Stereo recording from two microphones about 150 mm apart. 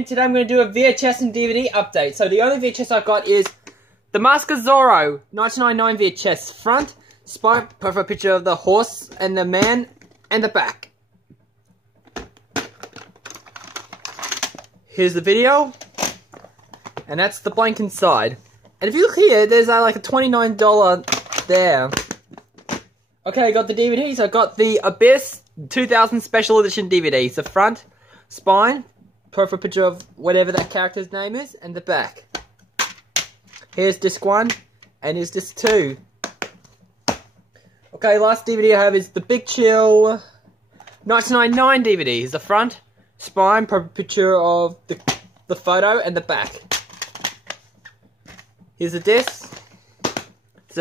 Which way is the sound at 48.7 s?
20° right (ahead or behind).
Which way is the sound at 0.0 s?
40° right (ahead or behind).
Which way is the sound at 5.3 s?
30° right (ahead or behind).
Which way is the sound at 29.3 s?
35° right (ahead or behind).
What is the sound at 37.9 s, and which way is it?
Speech, 25° right (ahead or behind).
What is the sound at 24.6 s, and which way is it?
Speech, 20° right (ahead or behind).